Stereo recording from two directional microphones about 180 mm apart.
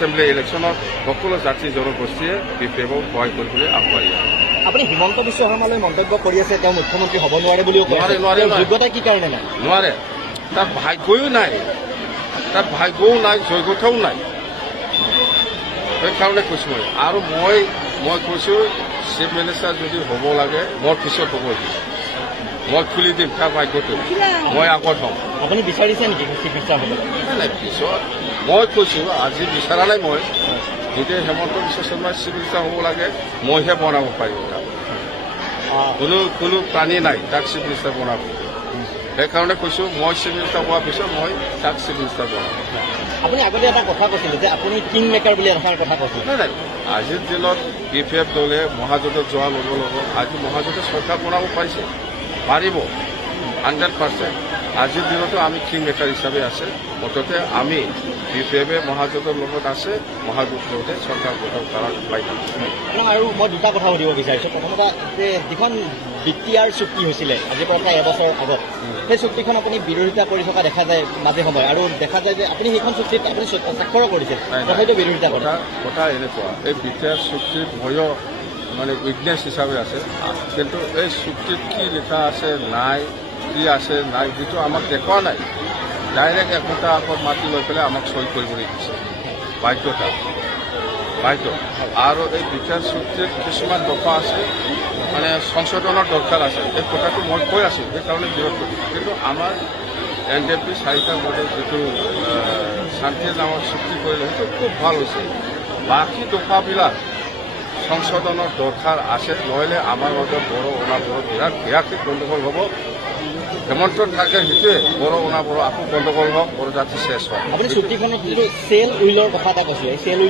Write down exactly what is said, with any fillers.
Assembly ইলেকশনত সকলো যাত্ৰী জনগোষ্ঠীয়ে বিপ্লৱক সহায় কৰিবলৈ আগবাঢ়ি আছে। আপুনি হিমন্ত বিশ্ব শৰ্মালৈ মন্তব্য কৰি আছে, তেওঁ মুখ্যমন্ত্ৰী হ'ব নোৱাৰে বুলিও কয়। নোৱাৰে যোগ্যতা কি কাৰণে নাই? নোৱাৰে, তাৰ ভাগ্যও নাই, তাৰ ভাগ্যও নাই, যোগ্যতাও নাই। সেইকাৰণে কৈছো মই। আৰু মই মই কৈছো চিফ মিনিষ্টাৰ যদি হ'ব লাগে মোৰ পিছত হ'ব, মই খুলি দিম তাৰ ভাগ্যটো, মই আগত হ'ম। আপুনি বিচাৰিছে নেকি চিফ মিনিষ্টাৰ হ'ব? নাই, পিছত মই কৈছো আজি বিচৰা নাই। মই যেতিয়া হেমন্ত বিশ্ব শৰ্মাই চিফ মিনিষ্টাৰ হ'ব লাগে মইহে বনাব পাৰিম। তাক কোনো কোনো প্ৰাণী নাই তাক চিফ মিনিষ্টাৰ বনাব। সেইকাৰণে কৈছো মই চিফ মিনিষ্টাৰ হোৱাৰ পিছত মই তাক চিফ মিনিষ্টাৰ বনাম। আপুনি আগতে এটা কথা কৈছিলে যে আপুনি কিং মেকাৰ বুলি এটাৰ কথা কৈছিল। নাই নাই, আজিৰ দিনত বি পি এফ দলে মহাজোঁটত যোৱাৰ লগে লগে আজি মহাজোঁটে চৰকাৰ বনাব পাৰিছে, পাৰিব হাণ্ড্ৰেড পাৰ্চেণ্ট। আজিৰ দিনতো আমি কিং মেকাৰ হিচাপে আছে। মুঠতে আমি বি পি এফে মহাজোঁটৰ লগত আছে, মহাজোঁটে চৰকাৰ গঠন কৰাৰ উপায় নাই। আৰু মই দুটা কথা সুধিব বিচাৰিছো। প্ৰথমতে যে যিখন বি টি আৰ চুক্তি হৈছিলে আজিৰ পৰা প্ৰায় এবছৰ আগত, সেই চুক্তিখন আপুনি বিৰোধিতা কৰি থকা দেখা যায় মাজে সময়ে, আৰু দেখা যায় যে আপুনি সেইখন চুক্তিত আপুনি স্বাক্ষৰো কৰিছে, তথাপিতো বিৰোধিতা কৰা কথা এনেকুৱা। এই বি টি আৰ চুক্তিত ময়ো মানে উইটনেছ হিচাপে আছে, কিন্তু এই চুক্তিত কি লিখা আছে নাই, কি আছে নাই, যিটো আমাক দেখুওৱা নাই। ডাইৰেক্ট একোটা আগত মাতি লৈ পেলাই আমাক চহী কৰিবলৈ দিছে, বাধ্যতা বাধ্য। আৰু এই বি টি আৰ চুক্তিত কিছুমান দফা আছে মানে সংশোধনৰ দৰকাৰ আছে। এই কথাটো মই কৈ আছো, সেইকাৰণে বিৰোধ কৰিছোঁ। কিন্তু আমাৰ এন ডি এফ পি চাৰিটাৰ মতে যিটো শান্তিৰ নামত চুক্তি কৰিলে সেইটো খুব ভাল হৈছে। বাকী দফাবিলাক সংশোধনৰ দৰকাৰ আছে, নহ'লে আমাৰ মাজত বড়ো অনাবড়ো বিৰাট বিৰাটে গণ্ডগোল হ'ব। হেমন্ত থাকে সেইটোৱে বড়ো অনাবড়ো আকৌ গণ্ডগোল হওক, বড়ো জাতি শেষ হয়। আপুনি চুক্তিখনত যিটো চেল উইলৰ কথা এটা কৈছিলে, চেল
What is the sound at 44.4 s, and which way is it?
Speech, 60° right (ahead or behind).